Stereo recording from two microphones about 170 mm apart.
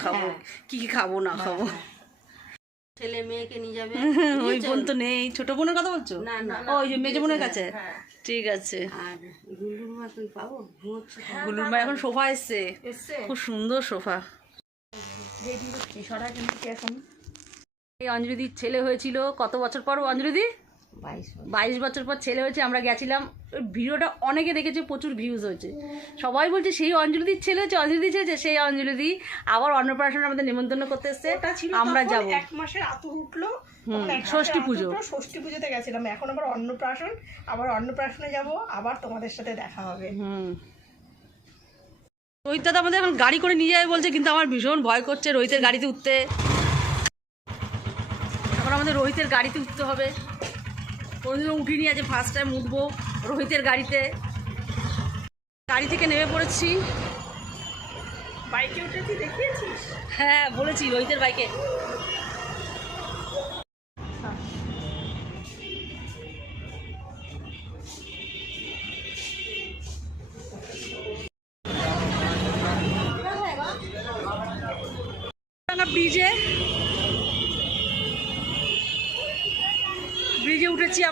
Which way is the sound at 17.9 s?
10° right (ahead or behind).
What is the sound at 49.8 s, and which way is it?
Speech, 5° right (ahead or behind).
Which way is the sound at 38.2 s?
15° left (ahead or behind).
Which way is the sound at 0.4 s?
10° left (ahead or behind).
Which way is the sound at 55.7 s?
10° left (ahead or behind).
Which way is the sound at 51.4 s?
10° left (ahead or behind).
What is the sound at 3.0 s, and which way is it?
Speech, 10° left (ahead or behind).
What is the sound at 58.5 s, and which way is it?
Speech, 5° left (ahead or behind).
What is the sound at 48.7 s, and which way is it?
Speech, 15° left (ahead or behind).